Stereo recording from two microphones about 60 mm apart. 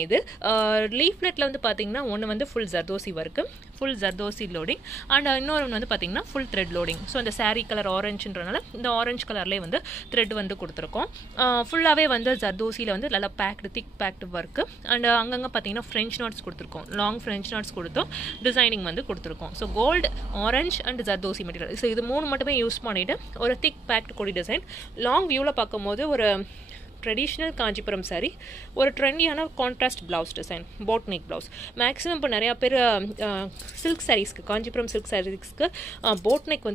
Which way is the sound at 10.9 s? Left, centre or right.
Left.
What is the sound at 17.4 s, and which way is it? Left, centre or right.
A woman's voice, left.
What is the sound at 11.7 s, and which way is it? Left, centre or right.
A woman's voice, left.